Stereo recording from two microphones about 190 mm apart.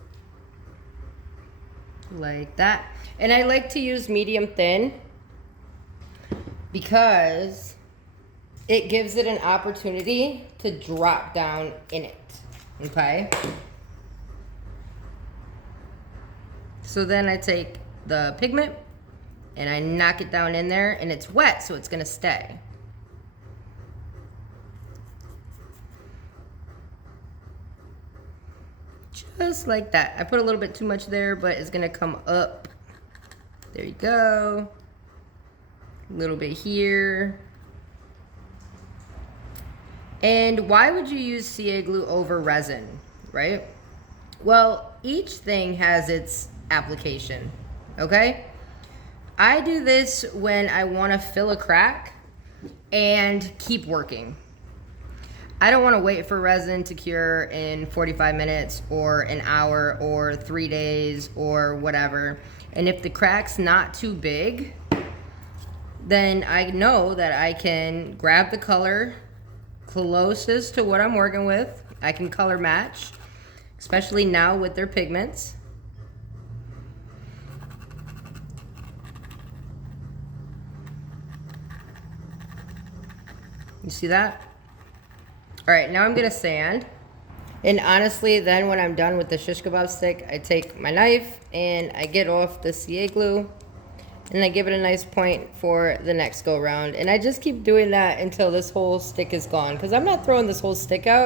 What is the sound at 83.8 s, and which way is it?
Speech, 55° right (ahead or behind).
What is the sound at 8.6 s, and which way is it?
A woman's voice, 40° right (ahead or behind).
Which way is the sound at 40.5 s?
60° right (ahead or behind).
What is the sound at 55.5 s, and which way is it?
Speech, 60° right (ahead or behind).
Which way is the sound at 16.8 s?
60° right (ahead or behind).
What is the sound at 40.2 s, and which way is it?
A woman's voice, 60° right (ahead or behind).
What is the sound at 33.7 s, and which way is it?
A woman's voice, 55° right (ahead or behind).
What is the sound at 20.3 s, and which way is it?
A woman's voice, 60° right (ahead or behind).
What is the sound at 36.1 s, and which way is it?
A woman's voice, 60° right (ahead or behind).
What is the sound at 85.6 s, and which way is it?
Speech, 60° right (ahead or behind).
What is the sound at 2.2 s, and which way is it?
Speech, 60° right (ahead or behind).